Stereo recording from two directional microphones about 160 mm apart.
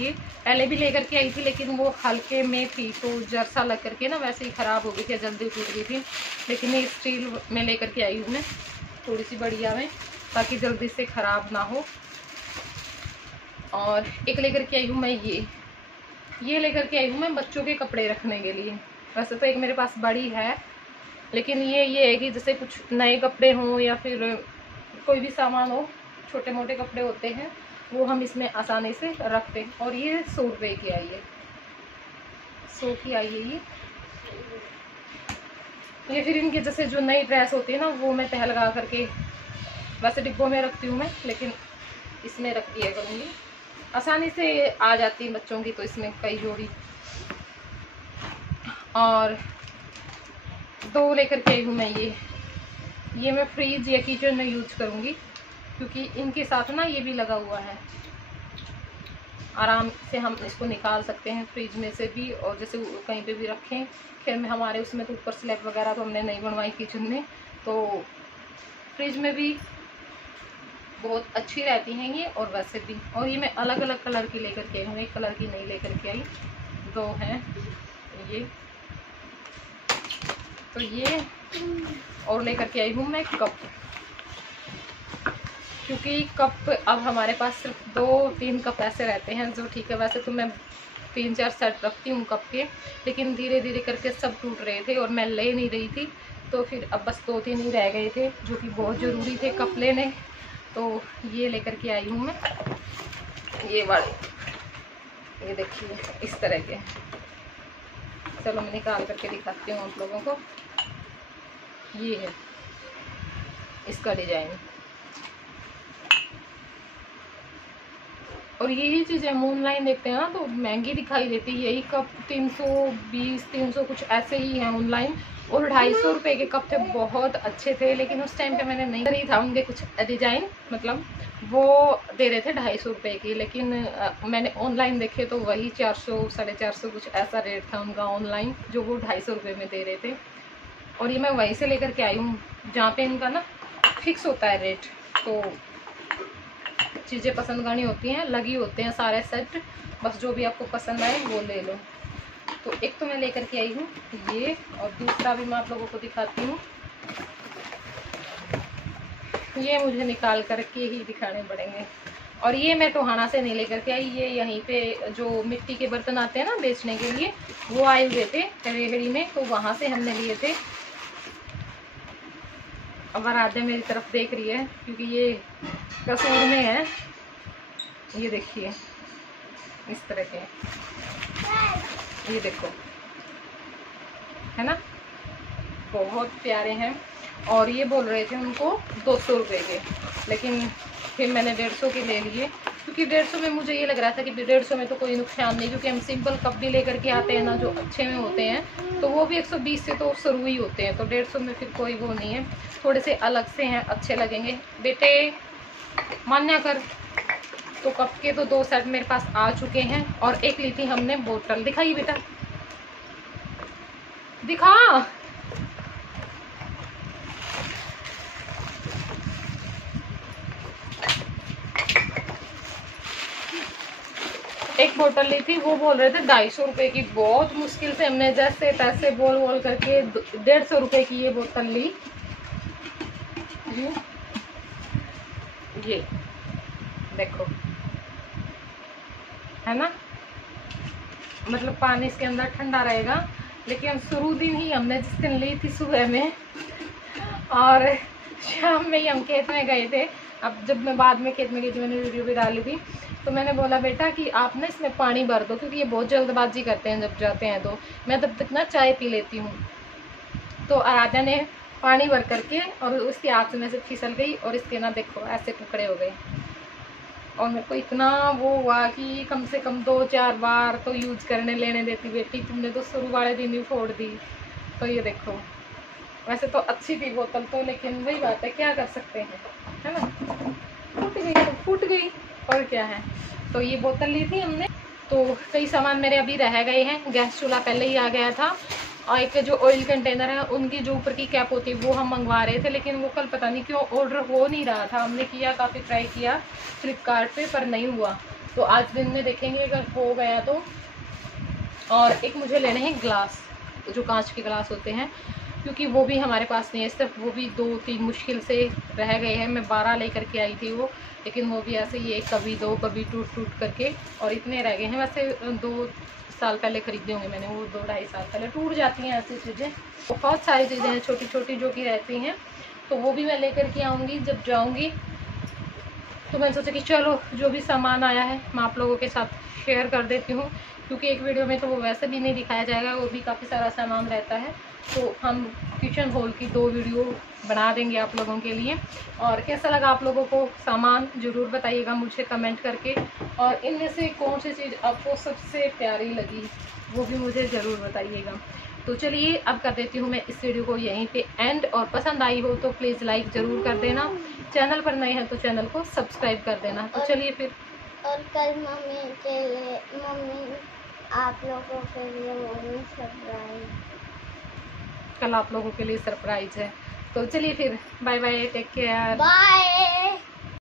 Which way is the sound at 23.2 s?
10° left (ahead or behind).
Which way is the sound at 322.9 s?
Centre (ahead or behind).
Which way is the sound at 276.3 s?
5° left (ahead or behind).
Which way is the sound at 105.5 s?
10° left (ahead or behind).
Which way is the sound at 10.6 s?
10° left (ahead or behind).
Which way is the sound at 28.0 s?
15° left (ahead or behind).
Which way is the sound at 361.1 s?
25° left (ahead or behind).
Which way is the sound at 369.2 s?
25° left (ahead or behind).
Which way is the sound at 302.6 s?
5° left (ahead or behind).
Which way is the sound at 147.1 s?
5° left (ahead or behind).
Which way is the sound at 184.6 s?
10° left (ahead or behind).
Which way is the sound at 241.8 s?
10° left (ahead or behind).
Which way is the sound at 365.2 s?
10° left (ahead or behind).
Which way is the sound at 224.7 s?
10° left (ahead or behind).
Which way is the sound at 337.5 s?
5° left (ahead or behind).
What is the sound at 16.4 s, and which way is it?
A woman's voice, 10° left (ahead or behind).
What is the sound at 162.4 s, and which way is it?
A woman's voice, 5° left (ahead or behind).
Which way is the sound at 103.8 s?
10° left (ahead or behind).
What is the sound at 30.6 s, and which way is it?
A woman's voice, 15° left (ahead or behind).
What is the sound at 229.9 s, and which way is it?
A woman's voice, 15° left (ahead or behind).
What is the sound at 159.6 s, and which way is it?
A woman's voice, 10° left (ahead or behind).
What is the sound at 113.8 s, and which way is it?
Speech, 10° left (ahead or behind).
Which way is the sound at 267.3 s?
5° left (ahead or behind).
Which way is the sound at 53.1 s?
15° left (ahead or behind).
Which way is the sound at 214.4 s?
5° left (ahead or behind).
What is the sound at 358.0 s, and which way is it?
Child singing, 25° left (ahead or behind).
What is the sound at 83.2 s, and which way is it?
Speech, 10° right (ahead or behind).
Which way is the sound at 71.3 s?
5° left (ahead or behind).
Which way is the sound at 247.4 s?
10° left (ahead or behind).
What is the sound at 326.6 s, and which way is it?
A woman's voice, centre (ahead or behind).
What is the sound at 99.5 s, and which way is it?
A woman's voice, 5° left (ahead or behind).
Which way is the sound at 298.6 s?
20° right (ahead or behind).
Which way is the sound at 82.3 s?
5° left (ahead or behind).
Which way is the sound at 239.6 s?
10° left (ahead or behind).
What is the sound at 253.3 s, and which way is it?
A woman's voice, 10° left (ahead or behind).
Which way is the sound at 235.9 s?
10° left (ahead or behind).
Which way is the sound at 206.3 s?
Centre (ahead or behind).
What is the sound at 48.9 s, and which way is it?
Speech, 5° left (ahead or behind).